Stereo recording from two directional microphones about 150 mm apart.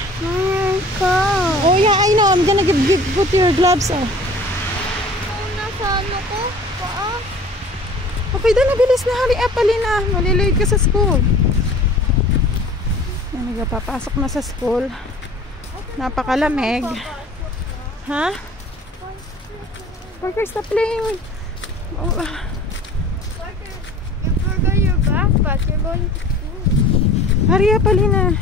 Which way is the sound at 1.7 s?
40° right (ahead or behind).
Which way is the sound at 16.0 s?
Centre (ahead or behind).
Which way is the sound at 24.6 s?
15° right (ahead or behind).